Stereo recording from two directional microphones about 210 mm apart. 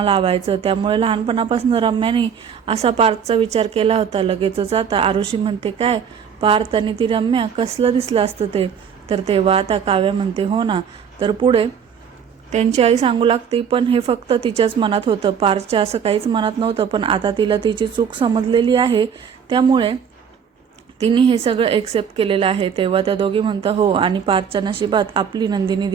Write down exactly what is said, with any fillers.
लावायचं. त्यामुळे लहानपणापासून रम्याने असा पार्थचा विचार केला होता. लगेचच आता आरुषी म्हणते, काय पार्थ आणि ती रम्या कसलं दिसलं असतं ते. तर तेव्हा आता काव्या म्हणते, हो ना. तर पुढे त्यांची आई सांगू लागते, पण हे फक्त तिच्याच मनात होतं, पार्थच्या असं काहीच मनात नव्हतं. पण आता तिला तिची चूक समजलेली आहे, त्यामुळे तिने हे सगळं एक्सेप्ट केलेलं आहे. तेव्हा त्या दोघी म्हणतात, हो आणि पार्थच्या नशिबात आपली नंदिनी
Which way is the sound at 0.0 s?
25° right (ahead or behind).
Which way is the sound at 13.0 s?
25° right (ahead or behind).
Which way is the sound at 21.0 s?
25° right (ahead or behind).